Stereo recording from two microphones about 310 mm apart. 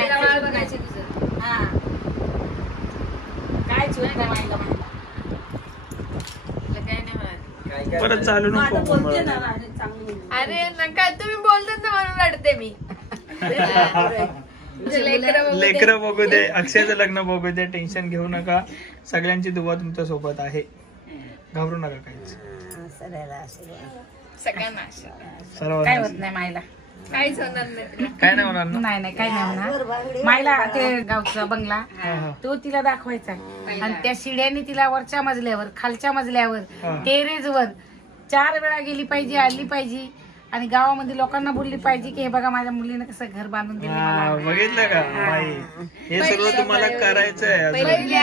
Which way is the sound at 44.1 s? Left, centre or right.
Left.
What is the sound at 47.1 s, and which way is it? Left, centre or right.
A woman's voice, centre.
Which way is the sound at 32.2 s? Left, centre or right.
Centre.